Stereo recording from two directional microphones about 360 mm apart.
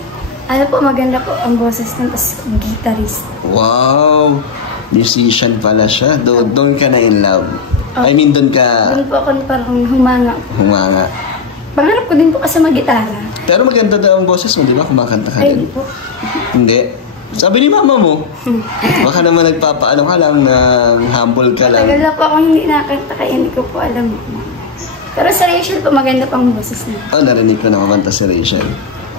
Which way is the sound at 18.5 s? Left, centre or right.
Centre.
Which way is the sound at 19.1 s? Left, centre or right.
Centre.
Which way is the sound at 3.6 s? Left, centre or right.
Centre.